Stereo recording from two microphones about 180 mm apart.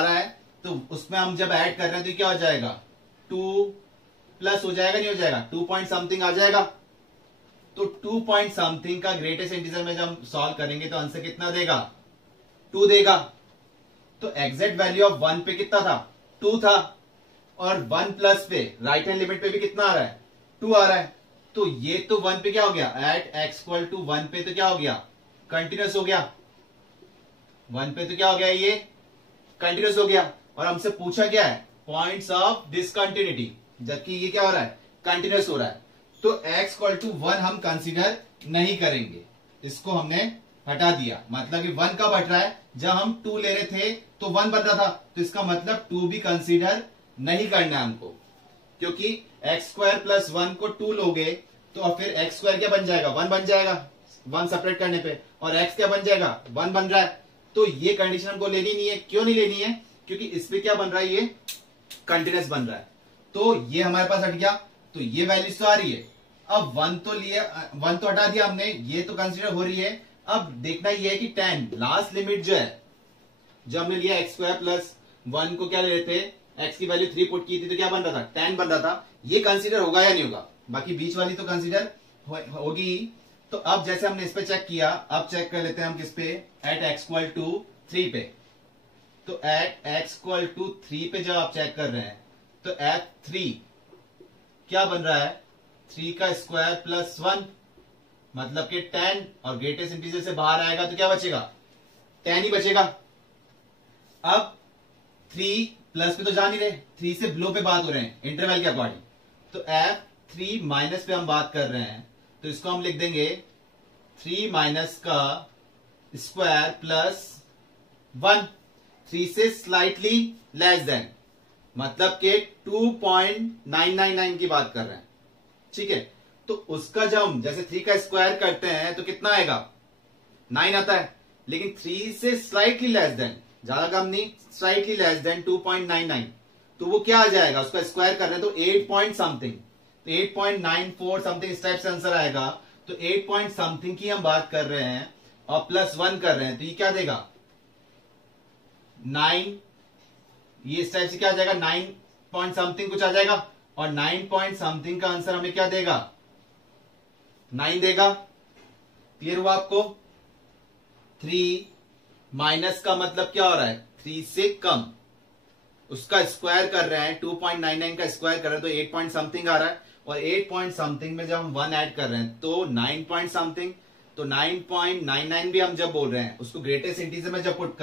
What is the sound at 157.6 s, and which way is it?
Speech, 15° right (ahead or behind).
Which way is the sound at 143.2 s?
5° right (ahead or behind).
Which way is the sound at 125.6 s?
20° right (ahead or behind).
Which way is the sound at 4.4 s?
10° right (ahead or behind).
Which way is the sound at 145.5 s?
10° right (ahead or behind).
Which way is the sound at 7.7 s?
15° right (ahead or behind).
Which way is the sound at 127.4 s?
15° right (ahead or behind).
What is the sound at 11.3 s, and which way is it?
Speech, 5° right (ahead or behind).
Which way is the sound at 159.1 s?
10° right (ahead or behind).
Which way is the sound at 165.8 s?
10° right (ahead or behind).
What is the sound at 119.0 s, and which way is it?
Speech, 20° right (ahead or behind).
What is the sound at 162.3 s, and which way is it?
Speech, 5° right (ahead or behind).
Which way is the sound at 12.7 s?
15° right (ahead or behind).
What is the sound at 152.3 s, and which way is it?
A man's voice, centre (ahead or behind).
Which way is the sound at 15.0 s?
15° right (ahead or behind).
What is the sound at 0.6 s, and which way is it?
Speech, 15° right (ahead or behind).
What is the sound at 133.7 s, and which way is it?
A man's voice, 15° right (ahead or behind).